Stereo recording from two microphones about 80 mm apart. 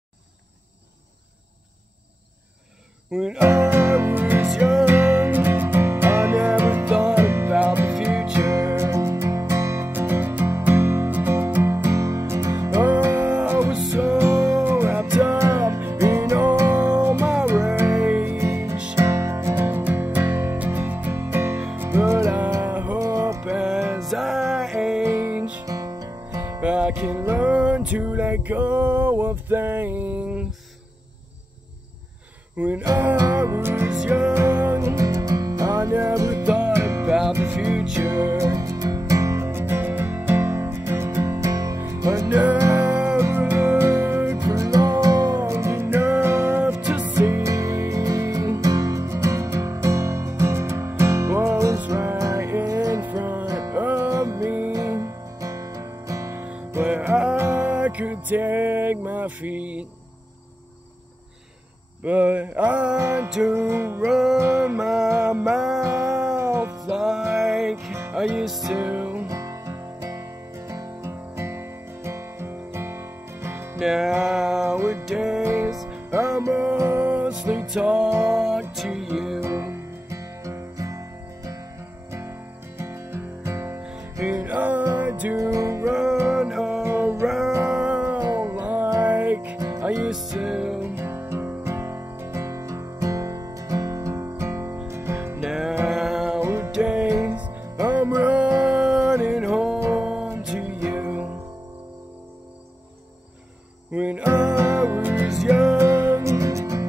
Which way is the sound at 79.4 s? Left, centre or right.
Right.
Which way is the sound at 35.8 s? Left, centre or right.
Right.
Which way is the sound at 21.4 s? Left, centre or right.
Right.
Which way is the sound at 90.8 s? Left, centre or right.
Right.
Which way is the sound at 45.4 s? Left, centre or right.
Right.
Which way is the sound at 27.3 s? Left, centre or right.
Centre.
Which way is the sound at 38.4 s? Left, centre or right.
Right.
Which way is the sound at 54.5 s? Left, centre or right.
Right.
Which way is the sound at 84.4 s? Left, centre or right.
Centre.